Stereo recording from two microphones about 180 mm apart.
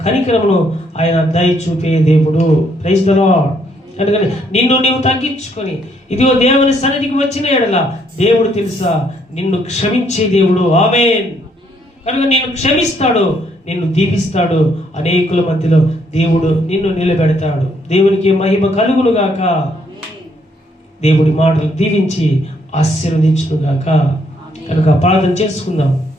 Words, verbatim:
కనికరమును ఆయన దయ చూపే దేవుడు. Praise the lord. అందుకని నిన్ను నీవు తగ్గించుకొని ఇదిగో దేవుని సన్నిధికి వచ్చిన ఎడల దేవుడు తెలుసా నిన్ను క్షమించే దేవుడు. ఆమేన్. కనుక నిన్ను క్షమిస్తాడు, నిన్ను దీవిస్తాడు, అనేకుల మధ్యలో దేవుడు నిన్ను నిలబెడతాడు. దేవునికి మహిమ కలుగును గాక. దేవుడి మాటలు దీవించి ఆశీర్వదించును గాక. కనుక ప్రార్థన చేసుకుందాం.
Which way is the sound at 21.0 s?
35° left (ahead or behind).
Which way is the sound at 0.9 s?
35° left (ahead or behind).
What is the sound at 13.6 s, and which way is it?
A man's voice, 35° left (ahead or behind).